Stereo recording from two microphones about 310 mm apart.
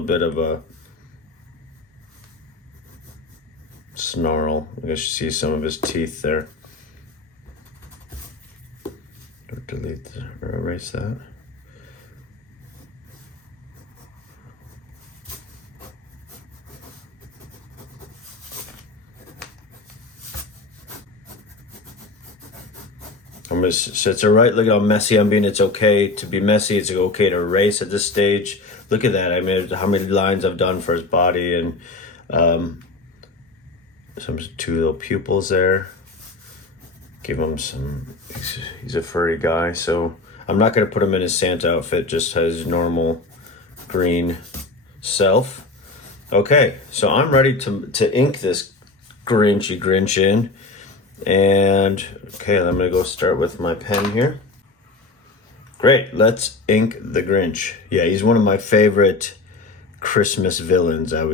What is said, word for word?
bit of a snarl. I guess you see some of his teeth there. Delete or erase that. I'm just, so it's all right. Look at how messy I'm being. It's okay to be messy. It's okay to erase at this stage. Look at that. I mean, how many lines I've done for his body, and um, some two little pupils there. Give him some, he's, he's a furry guy, so I'm not going to put him in his Santa outfit, just his normal green self. Okay, so I'm ready to, to ink this Grinchy Grinch in. And, okay, I'm going to go start with my pen here. Great, let's ink the Grinch. Yeah, he's one of my favorite Christmas villains, I would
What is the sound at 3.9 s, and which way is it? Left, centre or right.
Speech, left.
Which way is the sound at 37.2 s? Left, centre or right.
Left.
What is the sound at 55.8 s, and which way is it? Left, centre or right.
Speech, centre.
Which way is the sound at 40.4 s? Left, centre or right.
Left.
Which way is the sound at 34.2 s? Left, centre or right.
Left.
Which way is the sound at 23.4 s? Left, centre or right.
Left.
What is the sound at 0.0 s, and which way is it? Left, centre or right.
Speech, left.